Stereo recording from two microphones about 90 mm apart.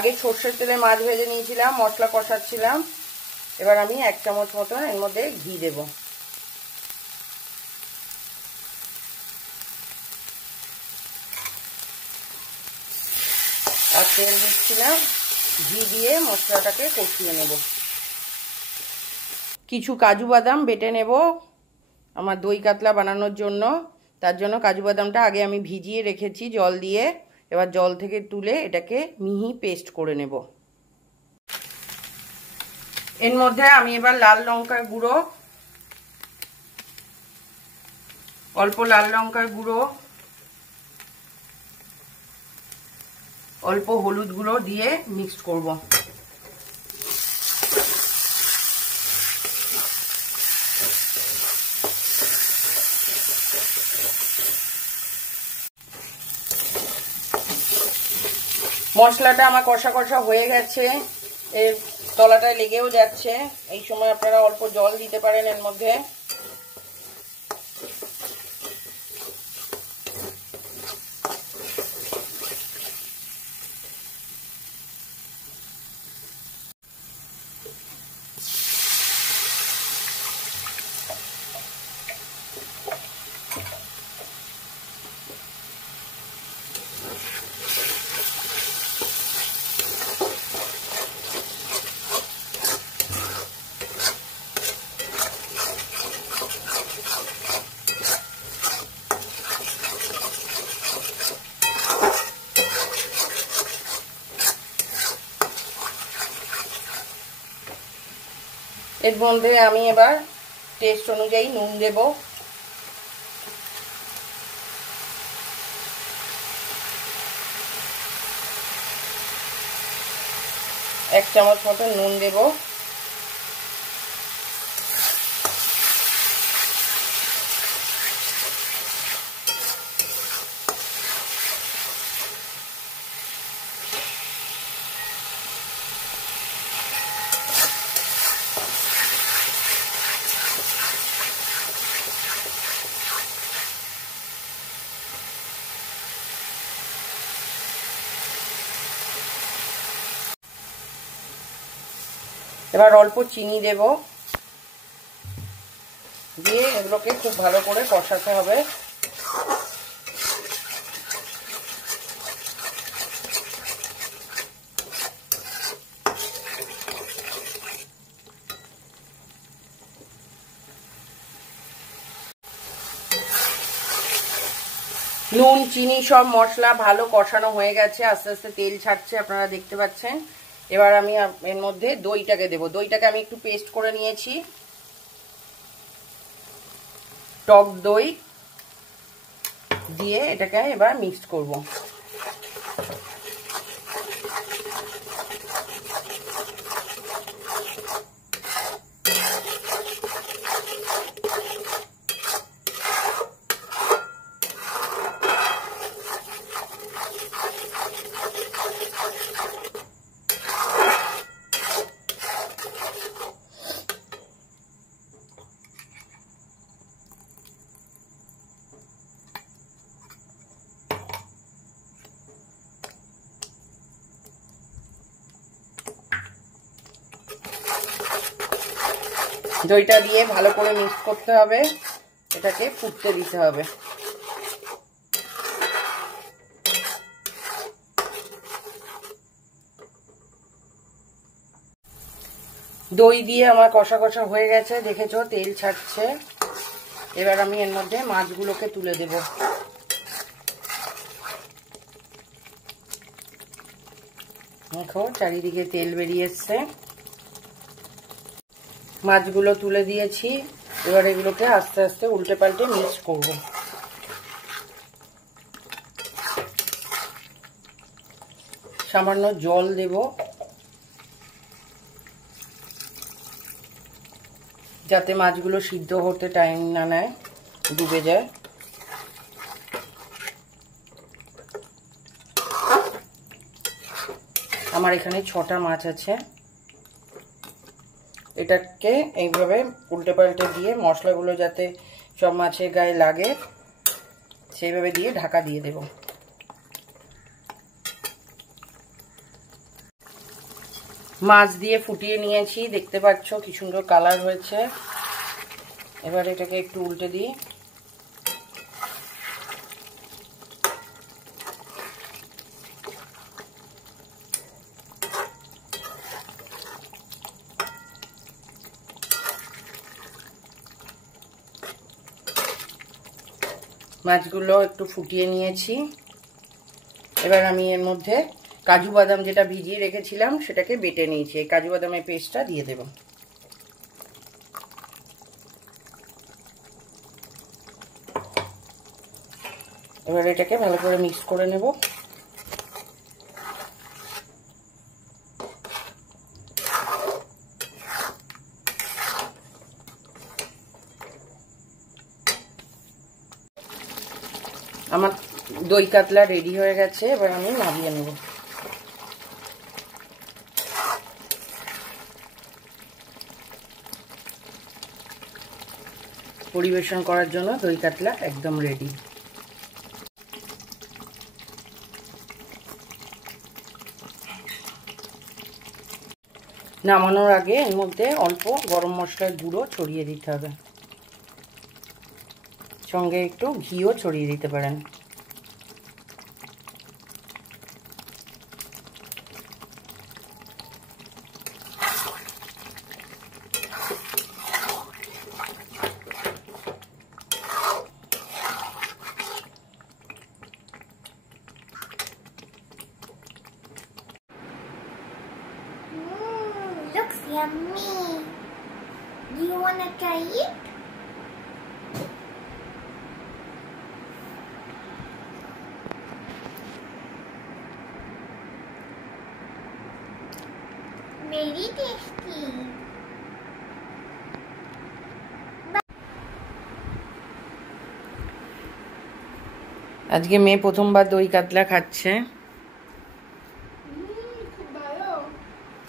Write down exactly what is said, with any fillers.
আগে সর্ষের তেলে মাছ ভেজে নিয়েছিলাম, মশলা কষাচ্ছিলাম। এবার আমি এক চামচ মতো এর মধ্যে ঘি দেব। আর তেল দিচ্ছিলাম, ঘি দিয়ে মশলাটাকে কষিয়ে নেব। কিছু কাজু বাদাম বেটে নেব আমার দই কাতলা বানানোর জন্য। তার জন্য কাজু বাদামটা আগে আমি ভিজিয়ে রেখেছি জল দিয়ে। এবার জল থেকে তুলে এটাকে মিহি পেস্ট করে নেব। এর মধ্যে আমি এবার লাল লঙ্কার গুঁড়ো, অল্প লাল লঙ্কার গুঁড়ো, অল্প হলুদ গুঁড়ো দিয়ে মিক্সড করব। মশলাটা আমার কষা কষা হয়ে গেছে, এর তলাটায় লেগেও যাচ্ছে। এই সময় আপনারা অল্প জল দিতে পারেন এর মধ্যে। এর মধ্যে আমি এবার টেস্ট অনুযায়ী নুন দেব। এক চামচ মতো নুন দেব। এবার অল্প চিনি দেব, দিয়ে এগুলোকে খুব ভালো করে কষাতে হবে। নুন চিনি সব মশলা ভালো কষানো হয়ে গেছে, আস্তে আস্তে তেল ছাড়ছে, আপনারা দেখতে পাচ্ছেন। এবার আমি এর মধ্যে দইটাকে দেব। দইটাকে আমি একটু পেস্ট করে নিয়েছি, টক দই দিয়ে এটাকে এবার মিক্সড করব। দইটা দিয়ে ভালো করে মিক্স করতে হবে, এটাকে ফুটতে দিতে হবে। দই দিয়ে আমার কষা কষা হয়ে গেছে, দেখেছো তেল ছাড়ছে। এবার আমি এর মধ্যে মাছগুলোকে তুলে দেব। দেখো চারিদিকে তেল বেরিয়ে এসছে। মাছগুলো তুলে দিয়েছি, এবার এগুলোকে আস্তে আস্তে উল্টে পাল্টে মিক্স করব। সামান্য জল দেব যাতে মাছগুলো সিদ্ধ হতে টাইম না নেয়, ডুবে যায়। আমার এখানে ছটা মাছ আছে। এটাকে এইভাবে উল্টে পাল্টে দিয়ে মশলাগুলো যাতে সব মাছের গায়ে লাগে সেইভাবে দিয়ে ঢাকা দিয়ে দেব। মাছ দিয়ে ফুটিয়ে নিয়েছি, দেখতে পাচ্ছ কি সুন্দর কালার হয়েছে। এবার এটাকে একটু উল্টে দিই। মাছগুলো একটু ফুটিয়ে নিয়েছি। এবার আমি এর মধ্যে কাজু বাদাম যেটা ভিজিয়ে রেখেছিলাম সেটাকে বেটে নিয়েছি, এই কাজু বাদামের পেস্টটা দিয়ে দেব। এবার এটাকে ভালো করে মিক্স করে নেব। আমার দই কাতলা রেডি হয়ে গেছে, এবার আমি নামিয়ে নেব। পরিবেশন করার জন্য দই কাতলা একদম রেডি। নামানোর আগে এর মধ্যে অল্প গরম মশলার গুঁড়ো ছড়িয়ে দিতে হবে, সঙ্গে একটু ঘিও ছড়িয়ে দিতে পারেন। Looks yummy. Do you want to try it? Very tasty. আজকে মেয়ে প্রথমবার দই কাতলা খাচ্ছে।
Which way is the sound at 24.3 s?
5° right (ahead or behind).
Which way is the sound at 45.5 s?
60° left (ahead or behind).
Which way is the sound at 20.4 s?
20° right (ahead or behind).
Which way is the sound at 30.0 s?
20° right (ahead or behind).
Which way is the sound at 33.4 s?
35° left (ahead or behind).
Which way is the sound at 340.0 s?
55° right (ahead or behind).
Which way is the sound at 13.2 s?
Centre (ahead or behind).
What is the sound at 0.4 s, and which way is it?
Speech, 40° right (ahead or behind).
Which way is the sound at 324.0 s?
40° right (ahead or behind).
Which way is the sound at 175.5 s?
30° right (ahead or behind).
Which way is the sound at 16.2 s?
Centre (ahead or behind).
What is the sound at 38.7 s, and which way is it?
Speech, 20° left (ahead or behind).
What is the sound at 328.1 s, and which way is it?
Speech, 65° right (ahead or behind).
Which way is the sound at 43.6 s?
5° left (ahead or behind).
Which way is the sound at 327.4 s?
45° right (ahead or behind).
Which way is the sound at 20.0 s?
40° right (ahead or behind).